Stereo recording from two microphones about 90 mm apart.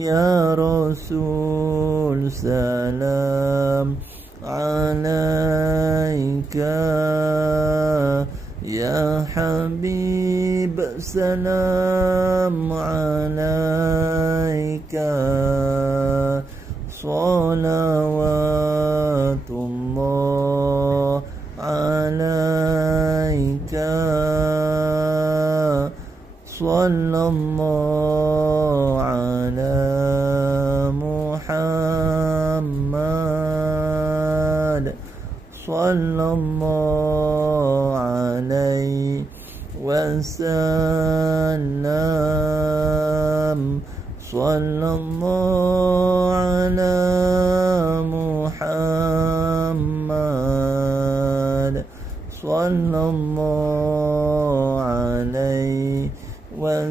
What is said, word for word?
Ya Rasul salam alaika, Ya Habib salam alaika, salawatullah alaika, sallallahu ala Muhammad, sallallahu alaihi wasallam, sallallahu ala Muhammad, sallallahu alaihi wasallam.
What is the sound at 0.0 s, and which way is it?
Mantra, 40° right (ahead or behind).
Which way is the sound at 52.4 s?
35° right (ahead or behind).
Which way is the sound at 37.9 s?
30° right (ahead or behind).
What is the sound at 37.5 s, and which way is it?
Mantra, 30° right (ahead or behind).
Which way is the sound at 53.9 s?
30° right (ahead or behind).